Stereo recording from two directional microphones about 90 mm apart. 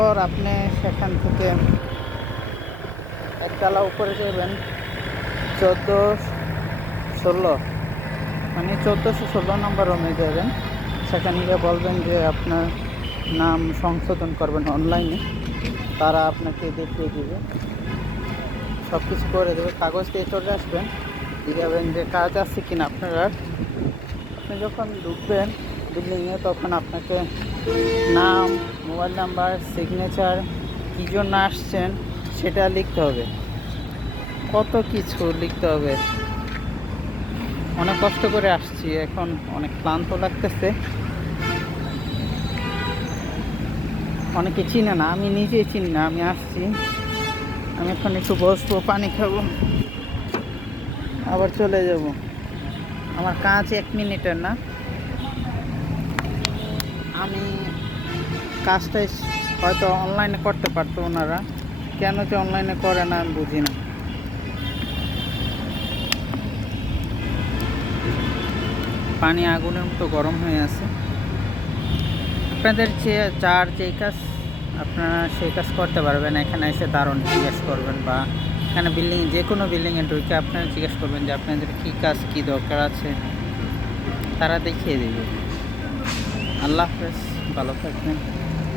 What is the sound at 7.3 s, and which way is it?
Speech, 25° right (ahead or behind).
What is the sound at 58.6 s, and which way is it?
Speech, 40° right (ahead or behind).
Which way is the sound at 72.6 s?
15° right (ahead or behind).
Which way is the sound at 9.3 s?
10° right (ahead or behind).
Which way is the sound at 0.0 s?
50° right (ahead or behind).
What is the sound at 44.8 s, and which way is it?
Speech, 30° right (ahead or behind).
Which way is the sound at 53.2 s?
40° right (ahead or behind).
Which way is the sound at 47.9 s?
30° right (ahead or behind).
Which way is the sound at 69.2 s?
15° right (ahead or behind).